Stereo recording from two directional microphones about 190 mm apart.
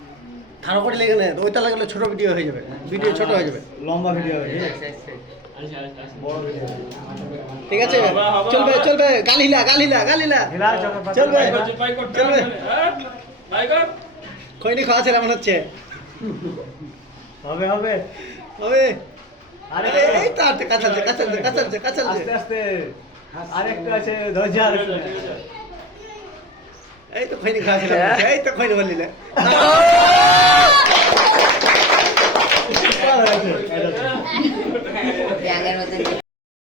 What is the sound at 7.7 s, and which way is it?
A man's voice, 55° right (ahead or behind).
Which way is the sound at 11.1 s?
45° right (ahead or behind).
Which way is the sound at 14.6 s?
60° right (ahead or behind).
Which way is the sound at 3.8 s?
40° left (ahead or behind).